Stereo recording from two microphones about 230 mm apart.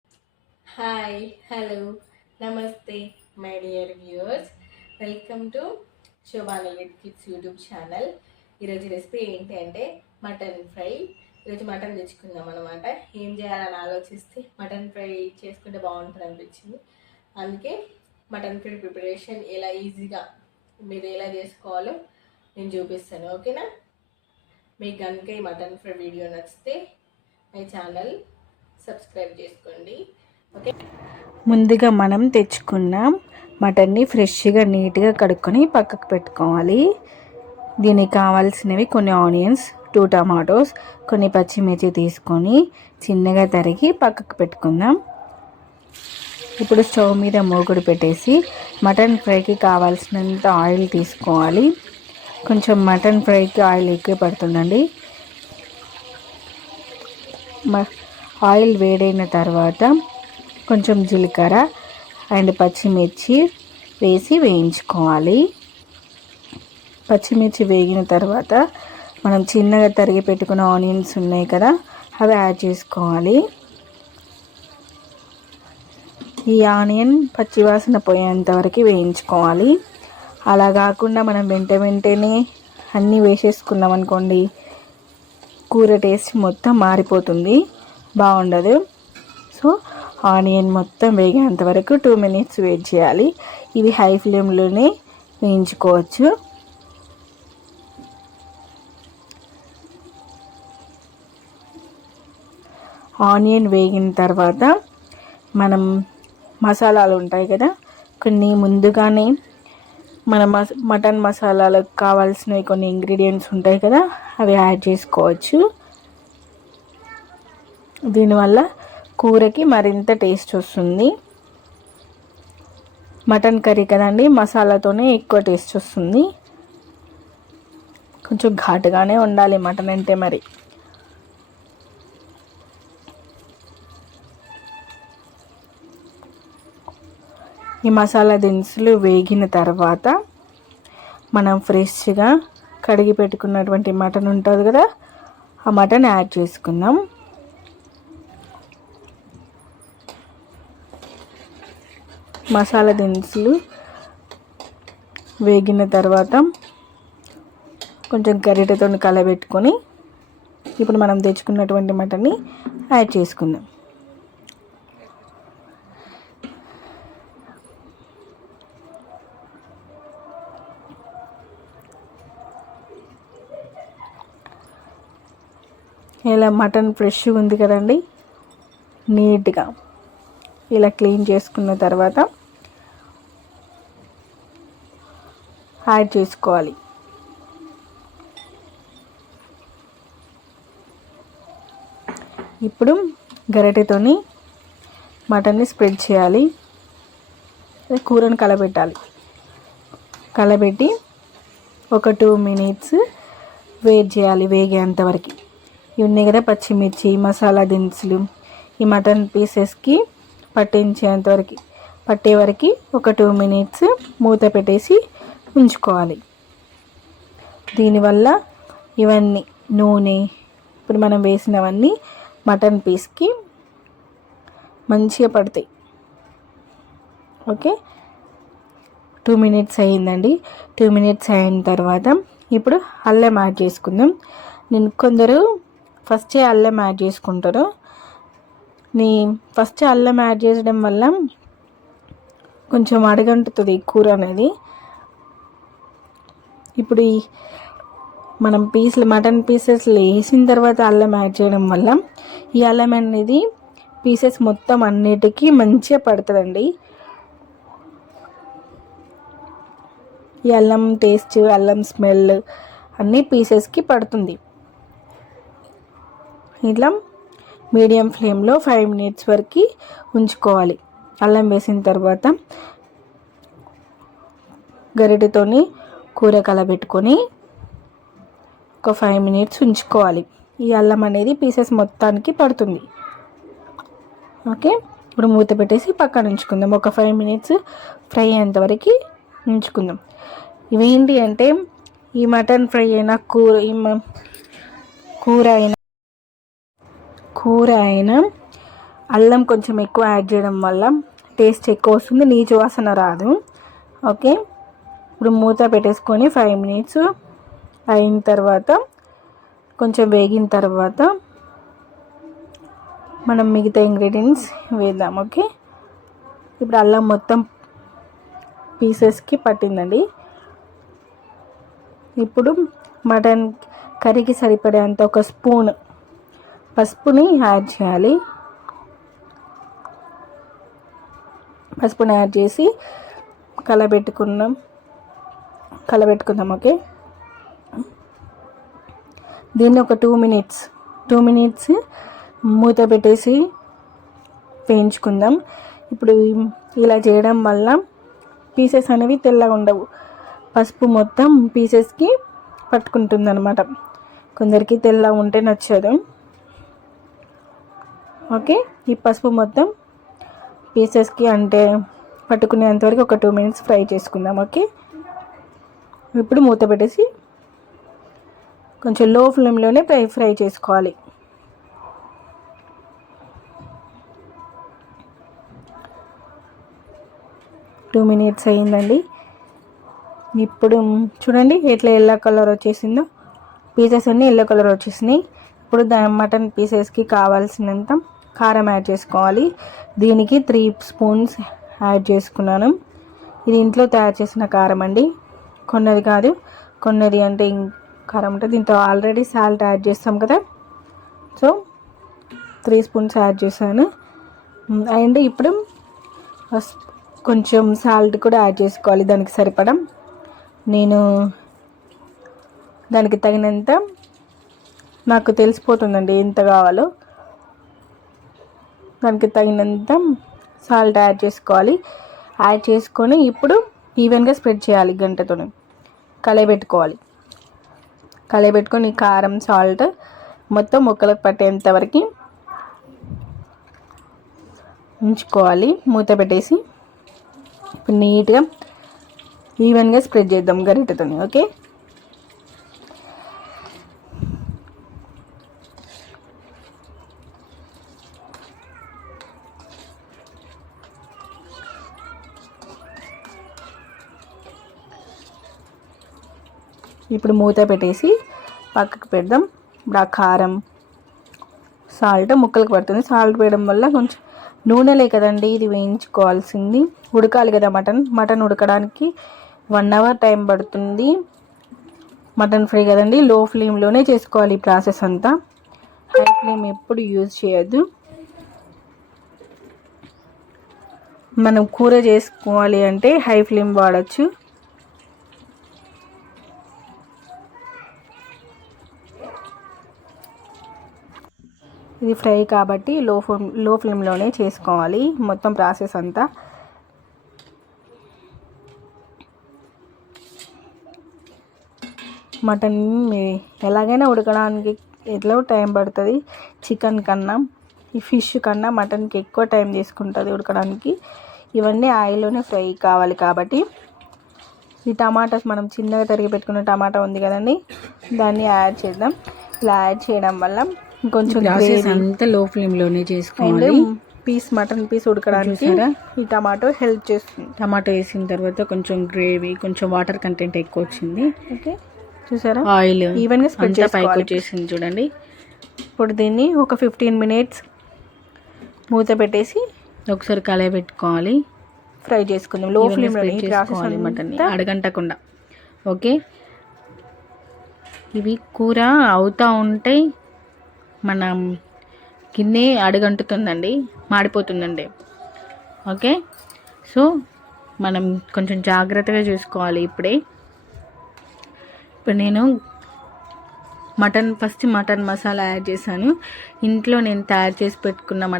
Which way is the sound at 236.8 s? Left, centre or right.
Centre.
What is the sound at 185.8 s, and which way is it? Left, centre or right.
A woman's voice, centre.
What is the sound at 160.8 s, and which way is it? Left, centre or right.
Speech, centre.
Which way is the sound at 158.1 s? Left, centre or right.
Centre.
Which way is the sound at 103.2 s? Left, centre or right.
Centre.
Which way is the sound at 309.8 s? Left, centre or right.
Centre.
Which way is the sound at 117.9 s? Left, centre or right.
Centre.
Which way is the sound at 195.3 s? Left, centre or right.
Centre.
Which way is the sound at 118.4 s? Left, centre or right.
Centre.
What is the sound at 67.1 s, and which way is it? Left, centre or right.
Speech, centre.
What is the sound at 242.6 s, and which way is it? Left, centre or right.
A woman's voice, centre.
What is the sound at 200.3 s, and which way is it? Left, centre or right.
Speech, centre.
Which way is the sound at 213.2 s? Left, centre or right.
Centre.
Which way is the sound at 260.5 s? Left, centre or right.
Centre.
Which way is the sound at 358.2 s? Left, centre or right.
Centre.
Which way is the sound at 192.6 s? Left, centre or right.
Centre.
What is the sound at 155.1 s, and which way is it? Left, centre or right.
Speech, centre.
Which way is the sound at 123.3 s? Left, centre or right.
Centre.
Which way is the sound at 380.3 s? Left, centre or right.
Centre.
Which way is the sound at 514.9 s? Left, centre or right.
Centre.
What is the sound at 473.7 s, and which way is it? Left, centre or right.
A woman's voice, centre.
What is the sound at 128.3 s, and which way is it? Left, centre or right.
A woman's voice, centre.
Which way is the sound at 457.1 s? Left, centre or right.
Centre.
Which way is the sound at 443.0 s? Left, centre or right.
Centre.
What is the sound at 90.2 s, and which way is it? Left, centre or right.
Speech, centre.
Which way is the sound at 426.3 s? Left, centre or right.
Centre.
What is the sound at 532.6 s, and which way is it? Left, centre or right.
A woman's voice, centre.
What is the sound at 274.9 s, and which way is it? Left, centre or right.
A woman's voice, centre.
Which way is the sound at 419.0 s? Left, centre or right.
Centre.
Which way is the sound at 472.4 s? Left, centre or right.
Centre.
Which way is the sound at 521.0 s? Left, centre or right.
Centre.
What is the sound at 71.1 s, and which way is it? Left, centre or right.
Speech, centre.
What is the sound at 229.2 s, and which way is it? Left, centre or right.
Speech, centre.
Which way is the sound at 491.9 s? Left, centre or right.
Centre.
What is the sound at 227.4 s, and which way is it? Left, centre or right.
Speech, centre.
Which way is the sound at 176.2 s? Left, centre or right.
Centre.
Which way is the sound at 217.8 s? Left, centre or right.
Centre.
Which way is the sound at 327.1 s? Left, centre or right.
Centre.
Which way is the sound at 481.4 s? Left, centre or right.
Centre.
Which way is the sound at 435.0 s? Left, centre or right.
Centre.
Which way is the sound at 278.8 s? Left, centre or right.
Centre.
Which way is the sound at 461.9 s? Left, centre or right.
Centre.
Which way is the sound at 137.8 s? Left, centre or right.
Centre.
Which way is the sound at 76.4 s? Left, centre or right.
Centre.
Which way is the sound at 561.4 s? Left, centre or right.
Centre.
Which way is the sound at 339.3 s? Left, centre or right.
Centre.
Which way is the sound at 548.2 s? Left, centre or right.
Centre.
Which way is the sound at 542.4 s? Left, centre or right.
Centre.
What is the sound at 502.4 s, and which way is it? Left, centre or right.
Speech, centre.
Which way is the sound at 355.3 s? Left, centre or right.
Centre.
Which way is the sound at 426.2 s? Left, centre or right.
Centre.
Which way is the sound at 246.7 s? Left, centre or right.
Centre.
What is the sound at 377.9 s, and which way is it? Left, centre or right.
A woman's voice, centre.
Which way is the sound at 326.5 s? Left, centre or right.
Centre.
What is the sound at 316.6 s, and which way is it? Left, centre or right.
A woman's voice, centre.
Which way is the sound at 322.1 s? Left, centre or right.
Centre.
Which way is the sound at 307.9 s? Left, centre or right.
Centre.